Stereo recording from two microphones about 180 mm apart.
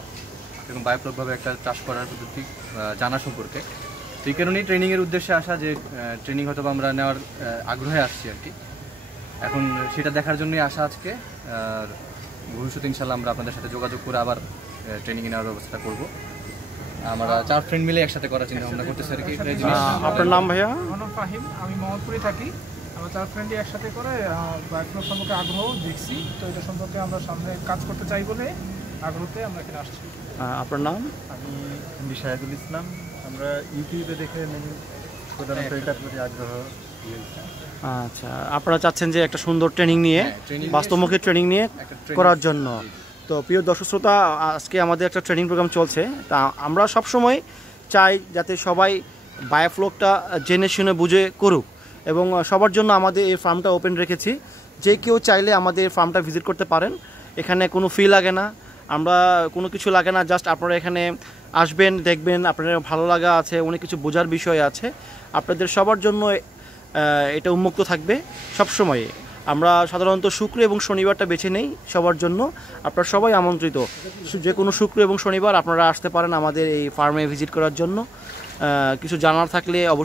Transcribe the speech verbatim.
এবং বায়োপ্লকভাবে একটা চাষ করার পদ্ধতি জানা সম্পর্কে। তো এই কারণেই ট্রেনিংয়ের উদ্দেশ্যে আসা, যে ট্রেনিং হয়তো আমরা নেওয়ার আগ্রহে আসছি আর কি। এখন সেটা দেখার জন্যই আসা আজকে। আর ভবিষ্যতে ইনশাল্লাহ আমরা আপনাদের সাথে যোগাযোগ করে আবার ট্রেনিং নেওয়ার ব্যবস্থা করবো। আমরা চার ফ্রেন্ড মিলে একসাথে করার চিন্তা ভাবনা করতেছি আর কি। আপনার নাম ভাইয়া? ফাহিম, আমি মোহাম্মদপুরে থাকি। আমরা চার ফ্রেন্ডই একসাথে করে বায়োপ্লক সম্পর্কে আগ্রহ দেখছি, তো এটা সম্পর্কে আমরা সামনে কাজ করতে চাই বলে আগ্রহতে আমরা এখানে আসছি। আপনার নাম? আমি এমডি শাহেদুল ইসলাম। আমরা ইউটিউবে দেখে প্রধানত এটার প্রতি আগ্রহ। আচ্ছা, আপনারা চাচ্ছেন যে একটা সুন্দর ট্রেনিং নিয়ে, বাস্তবমুখী ট্রেনিং নিয়ে করার জন্য। তো প্রিয় দর্শক শ্রোতা, আজকে আমাদের একটা ট্রেনিং প্রোগ্রাম চলছে। তা আমরা সবসময় চাই যাতে সবাই বায়োপ্লকটা জেনে শুনে বুঝে করুক, এবং সবার জন্য আমাদের এই ফার্মটা ওপেন রেখেছি। যে কেউ চাইলে আমাদের এই ফার্মটা ভিজিট করতে পারেন। এখানে কোনো ফি লাগে না, আমরা কোনো কিছু লাগে না। জাস্ট আপনারা এখানে আসবেন, দেখবেন, আপনাদের ভালো লাগা আছে, অনেক কিছু বোঝার বিষয় আছে। আপনাদের সবার জন্য এটা উন্মুক্ত থাকবে সবসময়ে। আমরা সাধারণত শুক্র এবং শনিবারটা বেছে নেই সবার জন্য। আপনারা সবাই আমন্ত্রিত, যে কোনো শুক্র এবং শনিবার আপনারা আসতে পারেন আমাদের এই ফার্মে ভিজিট করার জন্য। কিছু জানার থাকলে অবশ্যই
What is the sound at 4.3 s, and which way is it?
Speech, 10° right (ahead or behind).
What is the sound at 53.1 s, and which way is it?
Speech, 25° left (ahead or behind).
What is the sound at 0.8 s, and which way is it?
Speech, 10° right (ahead or behind).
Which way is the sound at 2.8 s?
10° right (ahead or behind).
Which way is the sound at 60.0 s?
Centre (ahead or behind).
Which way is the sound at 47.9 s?
15° left (ahead or behind).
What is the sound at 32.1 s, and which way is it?
Speech, 10° right (ahead or behind).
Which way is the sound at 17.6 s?
45° right (ahead or behind).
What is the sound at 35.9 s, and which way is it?
Speech, 10° right (ahead or behind).